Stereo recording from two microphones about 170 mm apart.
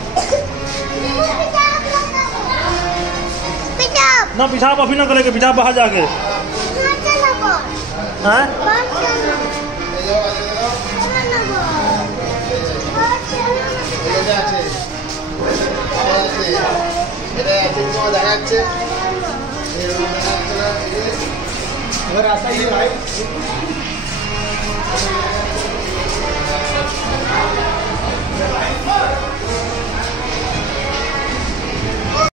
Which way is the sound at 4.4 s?
40° right (ahead or behind).